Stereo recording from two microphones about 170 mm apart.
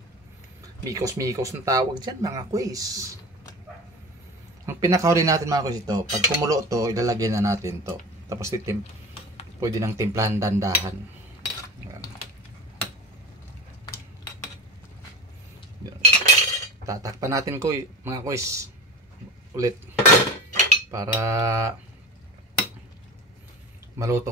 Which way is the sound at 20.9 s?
20° right (ahead or behind).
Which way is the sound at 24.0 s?
20° right (ahead or behind).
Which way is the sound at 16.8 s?
20° right (ahead or behind).